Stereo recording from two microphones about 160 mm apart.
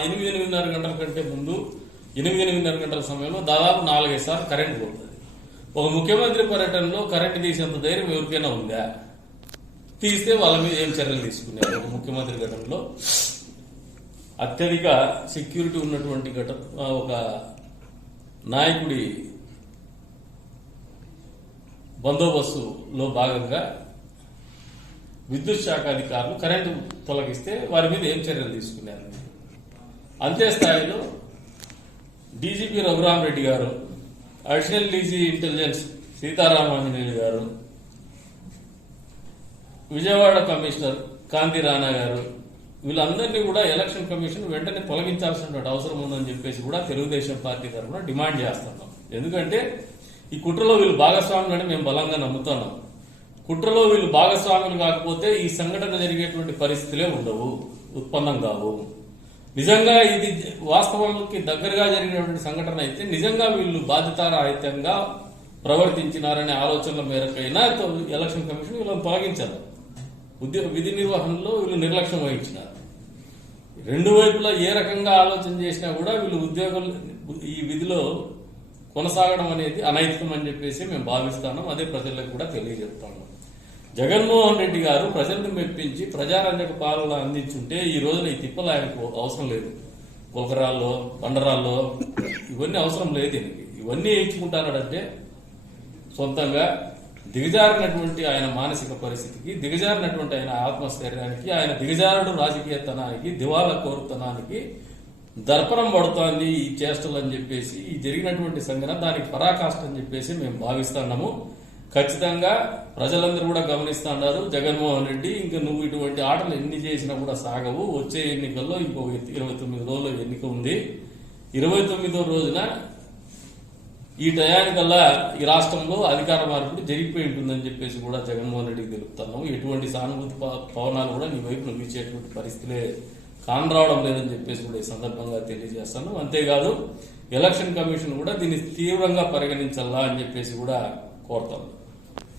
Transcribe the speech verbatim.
ఎనిమిది ఎనిమిదిన్నర గంటల కంటే ముందు ఎనిమిది ఎనిమిదిన్నర గంటల సమయంలో దాదాపు నాలుగైదు సార్లు కరెంట్ పోతుంది. ఒక ముఖ్యమంత్రి పర్యటనలో కరెంట్ తీసేంత ధైర్యం ఎవరికైనా ఉందా? తీస్తే వాళ్ళ మీద ఏం చర్యలు తీసుకున్నారు? ఒక ముఖ్యమంత్రి ఘటనలో అత్యధిక సెక్యూరిటీ ఉన్నటువంటి ఘటన, ఒక నాయకుడి బందోబస్తులో భాగంగా విద్యుత్ శాఖ అధికారులు కరెంటు తొలగిస్తే వారి మీద ఏం చర్యలు తీసుకున్నారు? అంతే స్థాయిలో డీజీపీ రఘురామరెడ్డి గారు, అడిషనల్ డీజీ ఇంటెలిజెన్స్ సీతారామాంజనేయులు గారు, విజయవాడ కమిషనర్ కాంతి రాణా గారు, వీళ్ళందరినీ కూడా ఎలక్షన్ కమిషన్ వెంటనే తొలగించాల్సిన అవసరం ఉందని చెప్పేసి కూడా తెలుగుదేశం పార్టీ తరఫున డిమాండ్ చేస్తున్నాం. ఎందుకంటే ఈ కుట్రలో వీళ్ళు భాగస్వాములని మేము బలంగా నమ్ముతున్నాం. కుట్రలో వీళ్ళు భాగస్వాములు కాకపోతే ఈ సంఘటన జరిగేటువంటి పరిస్థితులే ఉండవు, ఉత్పన్నం కావు. నిజంగా ఇది వాస్తవానికి దగ్గరగా జరిగినటువంటి సంఘటన అయితే నిజంగా వీళ్ళు బాధ్యతారాహిత్యంగా ప్రవర్తించినారనే ఆలోచనల మేరకైనా ఎలక్షన్ కమిషన్ వీళ్ళని తొలగించారు. ఉద్యోగ విధి నిర్వహణలో వీళ్ళు నిర్లక్ష్యం వహించినారు. రెండు వైపులా ఏ రకంగా ఆలోచన చేసినా కూడా వీళ్ళు ఉద్యోగులు ఈ విధిలో కొనసాగడం అనేది అనైతికం అని చెప్పేసి మేము భావిస్తున్నాం. అదే ప్రజలకు కూడా తెలియజెప్తాము. జగన్మోహన్ రెడ్డి గారు ప్రజలను మెప్పించి ప్రజారంజక పాలన అందించుంటే ఈ రోజున ఈ తిప్పలు ఆయనకు అవసరం లేదు. గోకరాల్లో, బండరాల్లో ఇవన్నీ అవసరం లేదు. ఇవన్నీ ఎంచుకుంటానంటే సొంతంగా దిగజారినటువంటి ఆయన మానసిక పరిస్థితికి, దిగజారినటువంటి ఆయన ఆత్మస్థైర్యానికి, ఆయన దిగజారుడు రాజకీయతనానికి, దివాలా కోరుతనానికి దర్పణం పడుతోంది ఈ చేష్టలు అని చెప్పేసి, ఈ జరిగినటువంటి సంఘటన దానికి పరాకాష్ట అని చెప్పేసి మేము భావిస్తున్నాము. ఖచ్చితంగా ప్రజలందరూ కూడా గమనిస్తున్నారు. జగన్మోహన్ రెడ్డి ఇంకా నువ్వు ఇటువంటి ఆటలు ఎన్ని చేసినా కూడా సాగవు. వచ్చే ఎన్నికల్లో ఇంకో ఇరవై తొమ్మిది రోజుల్లో ఎన్నిక ఉంది. ఇరవై తొమ్మిదో రోజున ఈ టయానికల్లా ఈ రాష్ట్రంలో అధికార మార్పిడి జరిగిపోయి ఉంటుందని చెప్పేసి కూడా జగన్మోహన్ రెడ్డికి తెలుపుతున్నాము. ఎటువంటి సానుభూతి పవనాలు కూడా నీ వైపు నువ్విచ్చేటువంటి పరిస్థితులే కానరావడం లేదని చెప్పేసి కూడా ఈ సందర్భంగా తెలియజేస్తాను. అంతేకాదు ఎలక్షన్ కమిషన్ కూడా దీన్ని తీవ్రంగా పరిగణించాలా అని చెప్పేసి కూడా కోరుతాను.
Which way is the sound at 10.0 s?
Centre (ahead or behind).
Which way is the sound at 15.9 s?
Centre (ahead or behind).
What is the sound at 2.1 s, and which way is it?
A man's voice, centre (ahead or behind).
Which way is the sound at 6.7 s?
Centre (ahead or behind).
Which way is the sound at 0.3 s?
Centre (ahead or behind).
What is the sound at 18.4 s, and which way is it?
A man's voice, centre (ahead or behind).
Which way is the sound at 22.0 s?
Centre (ahead or behind).